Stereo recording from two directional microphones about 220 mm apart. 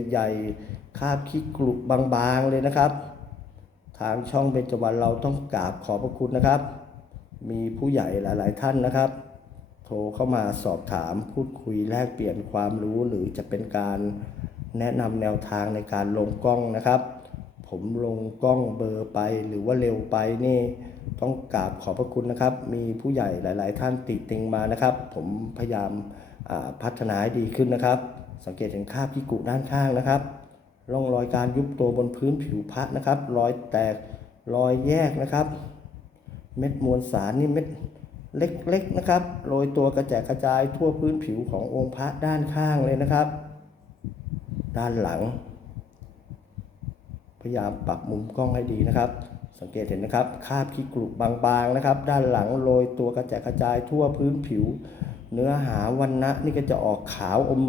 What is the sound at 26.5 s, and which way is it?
A man's voice, 10° left (ahead or behind).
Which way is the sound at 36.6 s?
10° left (ahead or behind).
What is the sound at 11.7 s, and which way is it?
A man's voice, 10° left (ahead or behind).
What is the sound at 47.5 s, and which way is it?
A man's voice, 10° left (ahead or behind).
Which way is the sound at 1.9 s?
5° left (ahead or behind).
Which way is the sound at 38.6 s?
10° left (ahead or behind).